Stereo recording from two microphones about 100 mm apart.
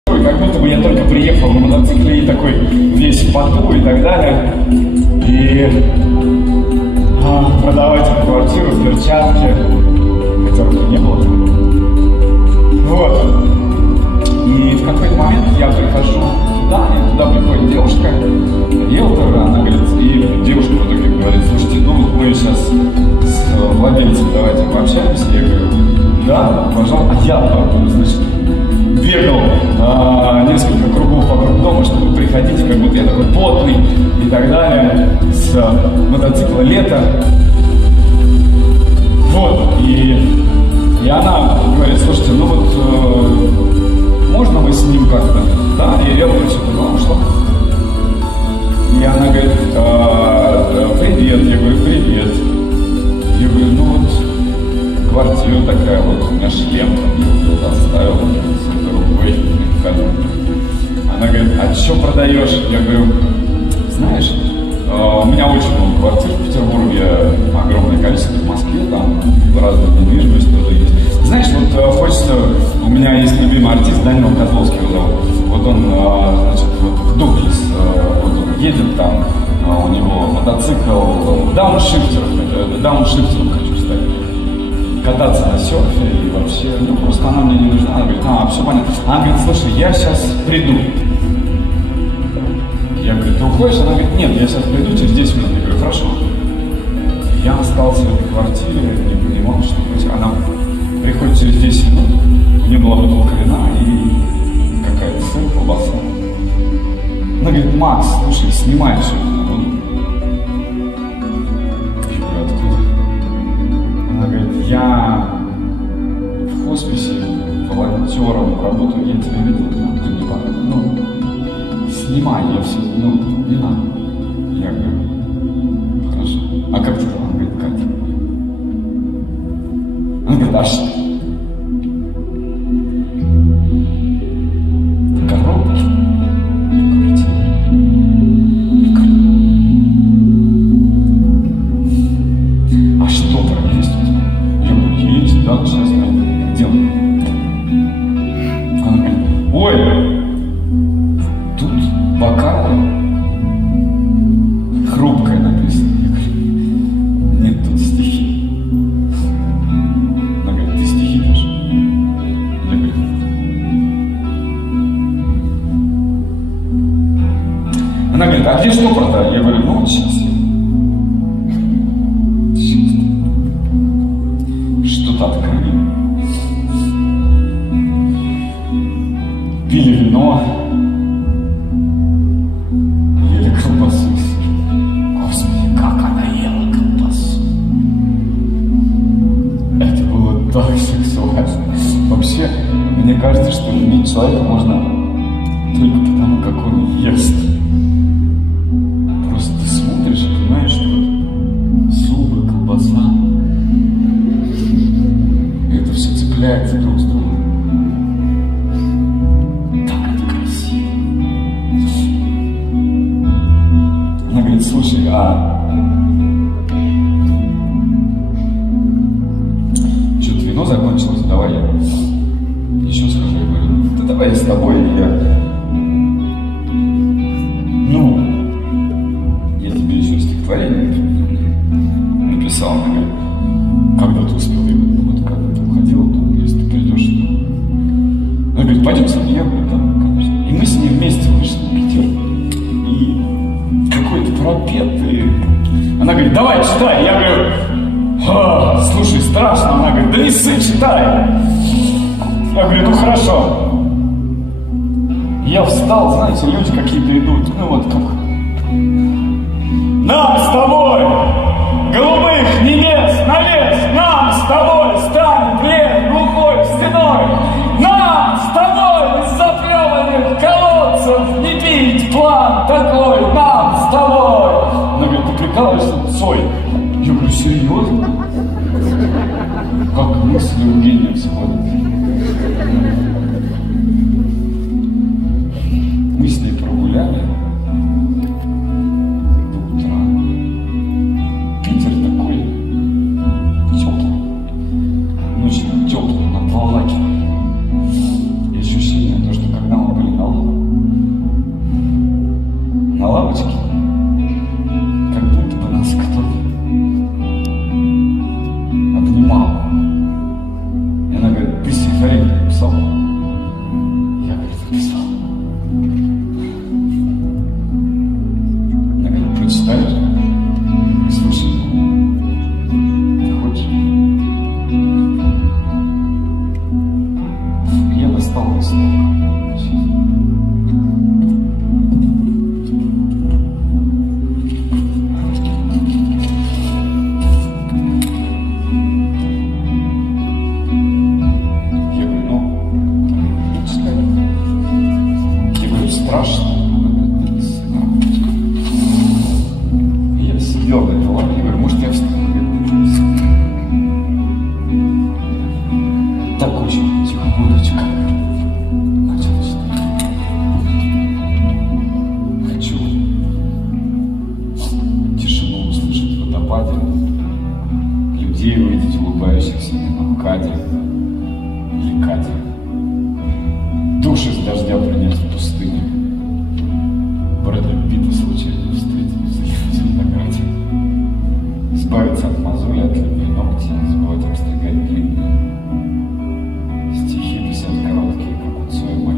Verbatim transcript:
Как будто бы я только приехал на мотоцикле и такой весь в поту и так далее. И а, продавать квартиру в перчатке, которых не было. Вот. И в какой-то момент я прихожу туда, и туда приходит девушка, риэлтор, она говорит, и девушка в итоге говорит: слушайте, ну мы сейчас с владельцем давайте пообщаемся. Я говорю: да, пожалуйста. А я, значит, бегал а, несколько кругов вокруг дома, чтобы приходить, как будто я такой потный и так далее, с а, мотоцикла лето. Вот, и, и она говорит: слушайте, ну вот э, можно мы с ним как-то? Да, и риэлтор что-то, ну что? И она говорит: э, привет. Я говорю: привет. Я говорю: ну вот квартира такая, вот у меня шлем там оставил с рукой. Она говорит: а что продаешь? Я говорю: знаешь, у меня очень много квартир в Петербурге, огромное количество, в Москве, там разные недвижимости тоже есть. Знаешь, вот хочется, у меня есть любимый артист, Данил Козловский его зовут. Вот он, значит, в Дуглес, вот он едет там, у него мотоцикл, дауншифтером, дауншифтером хочу стать. Кататься на серфе и вообще, ну просто она мне не нужна. Она говорит: а, все понятно. Она говорит: слушай, я сейчас приду. Я говорю: ты уходишь? Она говорит: нет, я сейчас приду через десять минут. Я говорю: хорошо. Я остался в этой квартире, не понимал, что происходит. Она приходит через десять минут, у нее была бутылка вина и какая-то сыр, колбаса. Она говорит: Макс, слушай, снимай все. Я говорю: откуда? Она говорит: я в хосписе волонтером работаю, я тебя видел, ну, ты не понятно. Ну, снимай, я все, ну, не надо. Я говорю: хорошо. А как ты там? Она говорит: Катя. Она говорит: а что? В коробке. В коробке. А что там есть у тебя? Я говорю: есть, да, сейчас я делаю. Она говорит: ой, тут бокалы, хрупкое написано. Я говорю: нет, тут стихи. Она говорит: ты стихи пишешь? Я говорю: она говорит: а где что продать? Я говорю: ну вот сейчас. Что-то открыли. Пили вино. Ели колбасу. Господи, как она ела колбасу. Это было так сексуально. Вообще, мне кажется, что любить человека можно только потому, как он ест. Просто ты смотришь и понимаешь, что зубы, колбаса, и это все цепляется друг с другом. Так это красиво. Она говорит: слушай, а что-то вино закончилось, давай я еще скажу. Я говорю: да давай я с тобой, я... Ну, я тебе еще стихотворение написал. Она говорит: когда ты успел? Я говорю: вот когда ты уходил, то если ты придешь, то... Она говорит: пойдем со мной. Я говорю: да, конечно. И мы с ней вместе вышли в Питер. И какой-то пропет, и... Она говорит: давай, читай. Я говорю: а, слушай, страшно. Она говорит: да не ссы, читай. Я говорю: ну хорошо. Я встал, знаете, люди какие-то идут, ну вот как... Нам с тобой, голубых небес навес, нам с тобой станет лес глухой стеной, нам с тобой из заплеванных колодцев не пить план такой, нам с тобой. Она говорит: ты прикалываешься, Цой? Я говорю: серьезно? Как мысли у гения сходят. Мы с ней прогуляли до утра. Питер такой теплый, очень теплый, на Воллаке. И ощущение, то, что когда мы были на, на лавочке, как будто бы нас кто-то обнимал. И она говорит: ты стихотворение написал? Я, говорит, написал. Прочитаешь? Слушай, ты хочешь? Я достал листок. Я говорю: ну, читай. Я говорю: страшно. Сидел на этой лавке, я говорю: может, я встану? Так очень тихонечко начал читать. Хочу тишину услышать в водопаде, людей увидеть улыбающихся на МКАДе или КАДе, душ из дождя принять в пустыне, Брэда Питта случайно встретить в награде. Избавиться от мозоли, от любви ногти, не забывать обстригать длинные. Стихи писать короткие, как у Цоя.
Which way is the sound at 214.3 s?
45° left (ahead or behind).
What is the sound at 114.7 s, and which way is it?
Speech, 40° left (ahead or behind).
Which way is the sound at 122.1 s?
40° left (ahead or behind).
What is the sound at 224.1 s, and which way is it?
Music, 40° left (ahead or behind).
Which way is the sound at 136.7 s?
45° left (ahead or behind).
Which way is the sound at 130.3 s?
45° left (ahead or behind).